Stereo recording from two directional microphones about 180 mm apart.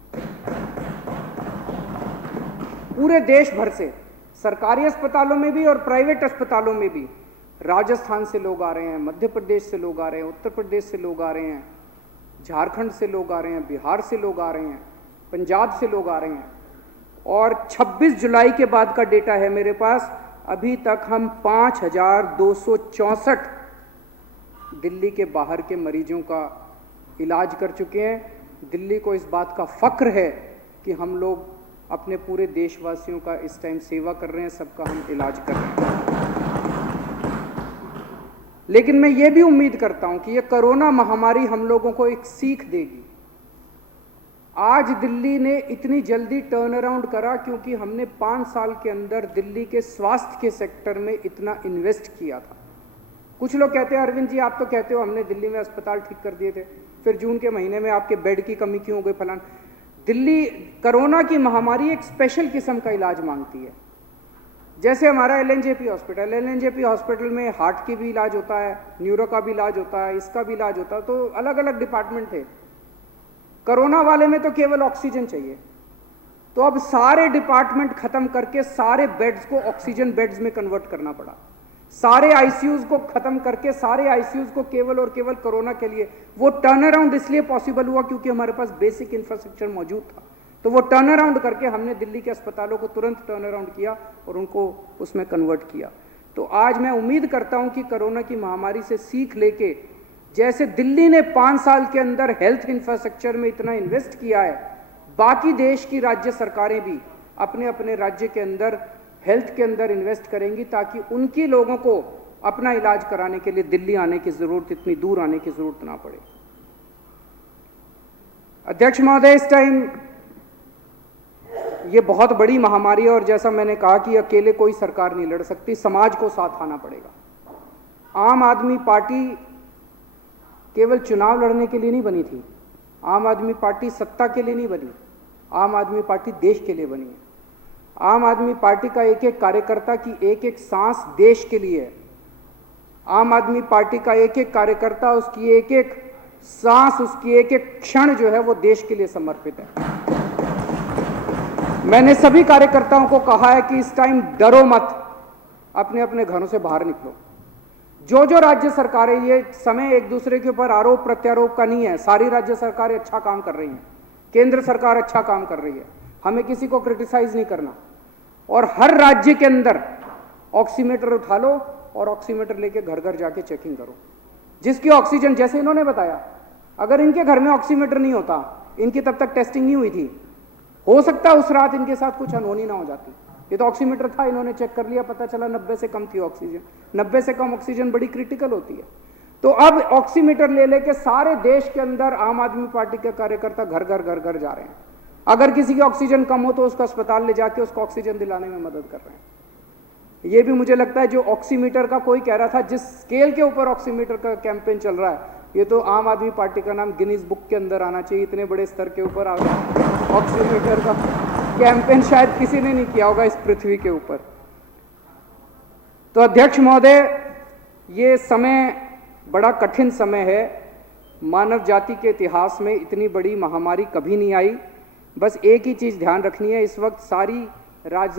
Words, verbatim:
पूरे देश भर से सरकारी अस्पतालों में भी और प्राइवेट अस्पतालों में भी राजस्थान से लोग आ रहे हैं, मध्य प्रदेश से लोग आ रहे हैं, उत्तर प्रदेश से लोग आ रहे हैं, झारखंड से लोग आ रहे हैं, बिहार से लोग आ रहे हैं, पंजाब से लोग आ रहे हैं। और छब्बीस जुलाई के बाद का डेटा है मेरे पास, अभी तक हम पाँच हजार दो सौ चौंसठ दिल्ली के बाहर के मरीजों का इलाज कर चुके हैं। दिल्ली को इस बात का फख्र है कि हम लोग अपने पूरे देशवासियों का इस टाइम सेवा कर रहे हैं, सबका हम इलाज कर रहे हैं। लेकिन मैं ये भी उम्मीद करता हूं कि ये कोरोना महामारी हम लोगों को एक सीख देगी। आज दिल्ली ने इतनी जल्दी टर्न अराउंड करा क्योंकि हमने पाँच साल के अंदर दिल्ली के स्वास्थ्य के सेक्टर में इतना इन्वेस्ट किया था। कुछ लोग कहते हैं अरविंद जी आप तो कहते हो हमने दिल्ली में अस्पताल ठीक कर दिए थे, फिर जून के महीने में आपके बेड की कमी क्यों हो गई फलान। दिल्ली कोरोना की महामारी एक स्पेशल किस्म का इलाज मांगती है। जैसे हमारा L N J P hospital L N J P hospital में हार्ट की भी इलाज होता है, न्यूरो का भी इलाज होता है, इसका भी इलाज होता है, तो अलग अलग डिपार्टमेंट है। कोरोना वाले में तो केवल ऑक्सीजन चाहिए, तो अब सारे डिपार्टमेंट खत्म करके सारे बेड्स को ऑक्सीजन बेड्स में कन्वर्ट करना पड़ा। सारे आईसीयूज को खत्म करके सारे आईसीयूज को केवल और केवल कोरोना के लिए। वो टर्न अराउंड इसलिए पॉसिबल हुआ क्योंकि हमारे पास बेसिक इंफ्रास्ट्रक्चर मौजूद था। तो वो टर्न अराउंड करके हमने दिल्ली के अस्पतालों को तुरंत टर्न अराउंड किया और उनको उसमें कन्वर्ट किया। तो आज मैं उम्मीद करता हूं कि कोरोना की महामारी से सीख लेके जैसे दिल्ली ने पाँच साल के अंदर हेल्थ इंफ्रास्ट्रक्चर में इतना इन्वेस्ट किया है, बाकी देश की राज्य सरकारें भी अपने अपने राज्य के अंदर हेल्थ के अंदर इन्वेस्ट करेंगी ताकि उनकी लोगों को अपना इलाज कराने के लिए दिल्ली आने की जरूरत, इतनी दूर आने की जरूरत ना पड़े। अध्यक्ष महोदय, इस टाइम ये बहुत बड़ी महामारी है और जैसा मैंने कहा कि अकेले कोई सरकार नहीं लड़ सकती, समाज को साथ आना पड़ेगा। आम आदमी पार्टी केवल चुनाव लड़ने के लिए नहीं बनी थी, आम आदमी पार्टी सत्ता के लिए नहीं बनी, आम आदमी पार्टी देश के लिए बनी है। आम आदमी पार्टी का एक एक कार्यकर्ता की एक एक सांस देश के लिए है। आम आदमी पार्टी का एक एक कार्यकर्ता, उसकी एक एक सांस, उसकी एक एक क्षण जो है वो देश के लिए समर्पित है। मैंने सभी कार्यकर्ताओं को कहा है कि इस टाइम डरो मत, अपने अपने घरों से बाहर निकलो। जो जो राज्य सरकारें, ये समय एक दूसरे के ऊपर आरोप प्रत्यारोप का नहीं है, सारी राज्य सरकारें अच्छा काम कर रही हैं, केंद्र सरकार अच्छा काम कर रही है, हमें किसी को क्रिटिसाइज नहीं करना। और हर राज्य के अंदर ऑक्सीमीटर उठा लो और ऑक्सीमीटर लेके घर घर जाके चेकिंग करो। जिसकी ऑक्सीजन, जैसे इन्होंने बताया, अगर इनके घर में ऑक्सीमीटर नहीं होता, इनकी तब तक टेस्टिंग नहीं हुई थी, हो सकता उस रात इनके साथ कुछ अनहोनी ना हो जाती। ये तो ऑक्सीमीटर था, इन्होंने चेक कर लिया, पता चला नब्बे से कम थी ऑक्सीजन। नब्बे से कम ऑक्सीजन बड़ी क्रिटिकल होती है। तो अब ऑक्सीमीटर ले लेके सारे देश के अंदर आम आदमी पार्टी के कार्यकर्ता घर घर घर घर जा रहे हैं। अगर किसी की ऑक्सीजन कम हो तो उसको अस्पताल ले जाके उसको ऑक्सीजन दिलाने में मदद कर रहे हैं। ये भी मुझे लगता है जो ऑक्सीमीटर का कोई कह रहा था, जिस स्केल के ऊपर ऑक्सीमीटर का कैंपेन चल रहा है, ये तो आम आदमी पार्टी का नाम गिनीज बुक के अंदर आना चाहिए। इतने बड़े स्तर के ऊपर ऑक्सीमीटर का कैंपेन शायद किसी ने नहीं किया होगा इस पृथ्वी के ऊपर। तो अध्यक्ष महोदय, ये समय बड़ा कठिन समय है। मानव जाति के इतिहास में इतनी बड़ी महामारी कभी नहीं आई। बस एक ही चीज ध्यान रखनी है, इस वक्त सारी राज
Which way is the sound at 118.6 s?
15° right (ahead or behind).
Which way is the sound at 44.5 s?
15° right (ahead or behind).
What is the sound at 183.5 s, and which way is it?
A man's voice, 15° right (ahead or behind).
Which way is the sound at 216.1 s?
15° right (ahead or behind).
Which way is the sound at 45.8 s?
15° right (ahead or behind).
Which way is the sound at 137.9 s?
15° right (ahead or behind).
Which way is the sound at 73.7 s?
15° right (ahead or behind).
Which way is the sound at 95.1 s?
15° right (ahead or behind).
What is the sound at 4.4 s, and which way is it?
A man's voice, 15° right (ahead or behind).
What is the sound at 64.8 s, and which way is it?
A man's voice, 15° right (ahead or behind).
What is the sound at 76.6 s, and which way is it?
A man's voice, 20° right (ahead or behind).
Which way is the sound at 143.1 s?
15° right (ahead or behind).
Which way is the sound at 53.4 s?
15° right (ahead or behind).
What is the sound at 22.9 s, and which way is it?
A man's voice, 15° right (ahead or behind).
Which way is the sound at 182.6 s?
15° right (ahead or behind).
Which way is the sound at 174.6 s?
10° right (ahead or behind).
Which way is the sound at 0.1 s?
15° right (ahead or behind).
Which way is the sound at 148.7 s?
10° right (ahead or behind).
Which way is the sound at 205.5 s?
15° right (ahead or behind).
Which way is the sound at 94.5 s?
30° right (ahead or behind).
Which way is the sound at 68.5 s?
15° right (ahead or behind).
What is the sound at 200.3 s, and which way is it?
A man's voice, 15° right (ahead or behind).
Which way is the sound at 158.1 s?
20° right (ahead or behind).